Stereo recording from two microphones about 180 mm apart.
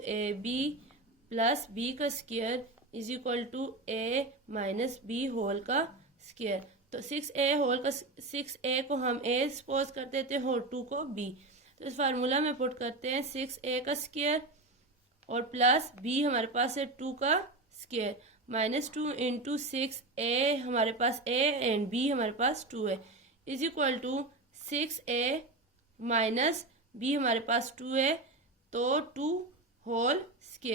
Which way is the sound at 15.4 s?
40° right (ahead or behind).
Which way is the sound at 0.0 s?
40° right (ahead or behind).